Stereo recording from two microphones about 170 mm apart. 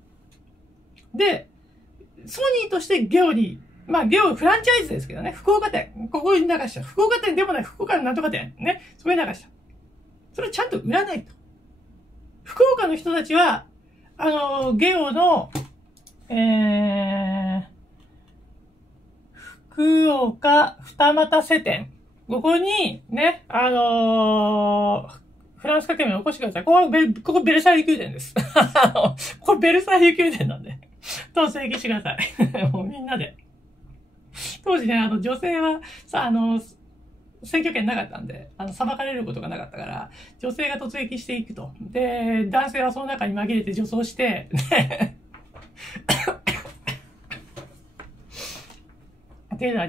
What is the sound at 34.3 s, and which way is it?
A woman's voice, centre (ahead or behind).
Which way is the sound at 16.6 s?
15° left (ahead or behind).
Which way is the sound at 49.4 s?
5° left (ahead or behind).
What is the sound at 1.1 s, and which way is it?
A woman's voice, centre (ahead or behind).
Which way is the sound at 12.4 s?
Centre (ahead or behind).